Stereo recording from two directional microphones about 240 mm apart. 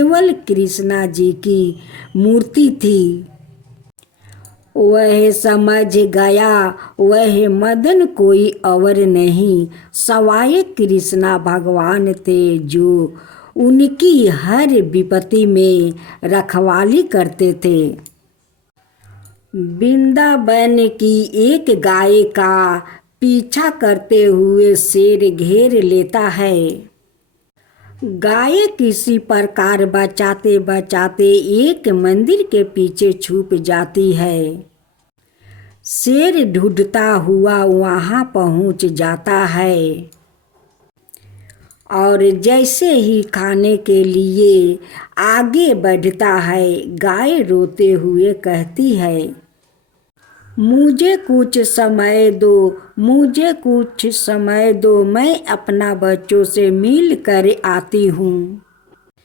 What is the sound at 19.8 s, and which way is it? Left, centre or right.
A woman's voice, left.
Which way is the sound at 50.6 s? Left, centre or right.
Left.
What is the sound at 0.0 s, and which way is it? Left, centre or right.
Speech, left.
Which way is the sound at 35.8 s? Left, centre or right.
Left.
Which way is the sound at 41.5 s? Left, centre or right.
Left.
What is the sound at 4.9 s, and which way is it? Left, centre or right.
Speech, left.